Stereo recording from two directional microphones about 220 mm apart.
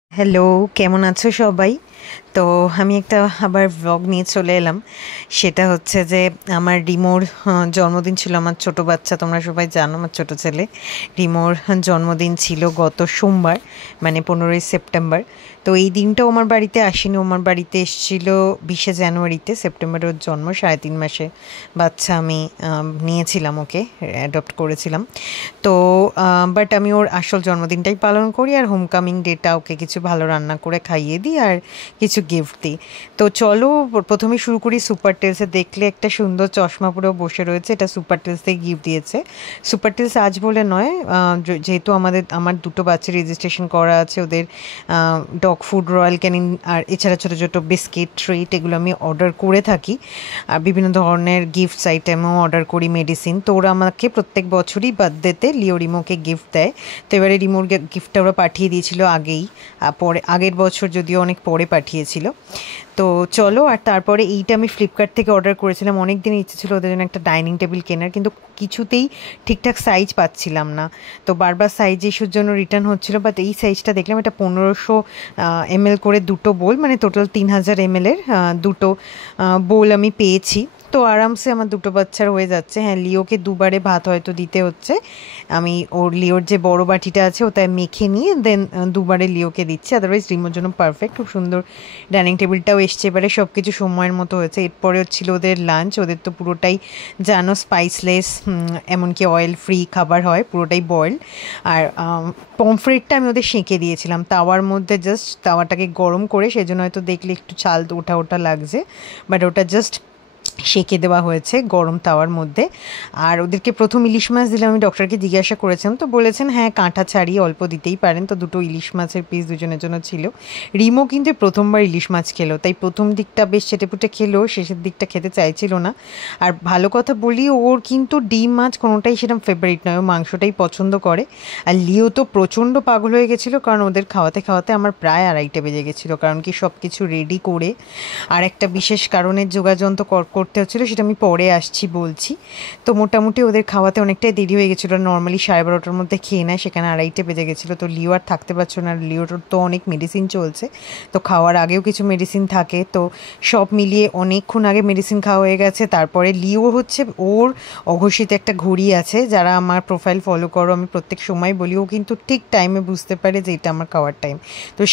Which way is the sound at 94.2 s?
25° left (ahead or behind).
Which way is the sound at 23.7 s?
25° left (ahead or behind).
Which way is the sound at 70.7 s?
30° left (ahead or behind).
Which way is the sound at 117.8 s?
25° left (ahead or behind).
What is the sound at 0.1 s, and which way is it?
Speech, 35° left (ahead or behind).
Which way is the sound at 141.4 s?
20° left (ahead or behind).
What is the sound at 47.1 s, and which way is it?
Speech, 25° left (ahead or behind).